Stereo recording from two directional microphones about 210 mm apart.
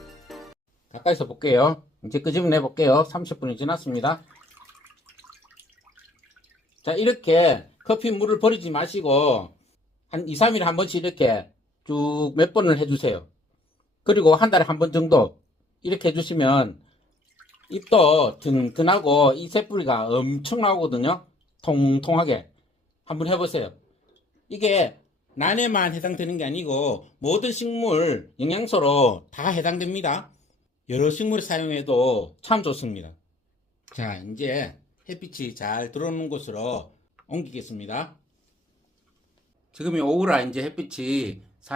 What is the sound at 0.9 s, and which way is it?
Speech, 30° left (ahead or behind).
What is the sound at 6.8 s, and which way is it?
Speech, 25° left (ahead or behind).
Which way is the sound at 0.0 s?
Centre (ahead or behind).